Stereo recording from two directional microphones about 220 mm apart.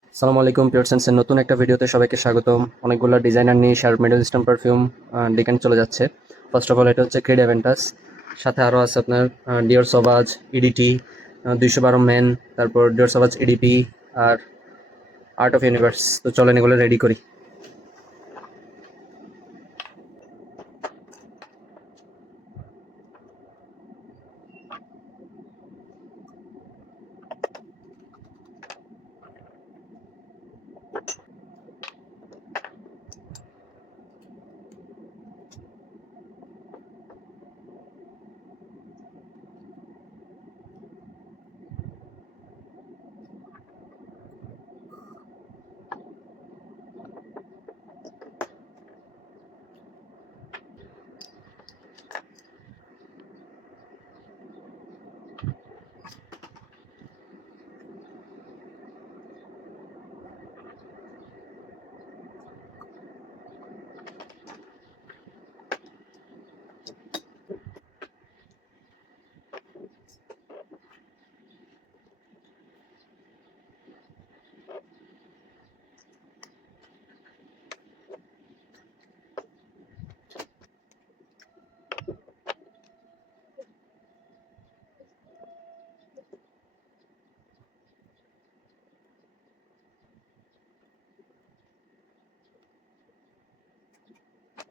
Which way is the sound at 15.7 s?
10° right (ahead or behind).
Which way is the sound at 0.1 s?
15° right (ahead or behind).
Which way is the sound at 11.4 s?
10° right (ahead or behind).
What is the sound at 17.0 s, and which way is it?
Speech, 15° right (ahead or behind).